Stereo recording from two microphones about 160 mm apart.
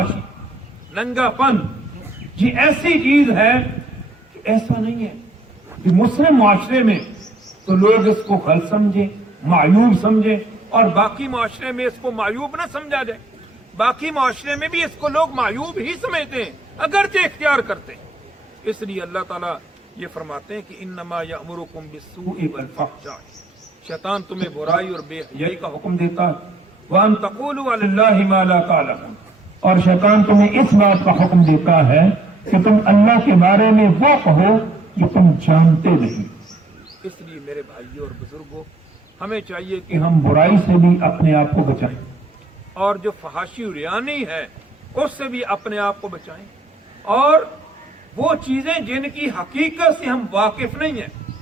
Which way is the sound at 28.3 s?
55° right (ahead or behind).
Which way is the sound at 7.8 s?
55° right (ahead or behind).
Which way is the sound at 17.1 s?
5° right (ahead or behind).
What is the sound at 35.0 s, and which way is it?
Speech, 60° right (ahead or behind).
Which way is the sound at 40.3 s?
60° right (ahead or behind).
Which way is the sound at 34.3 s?
55° right (ahead or behind).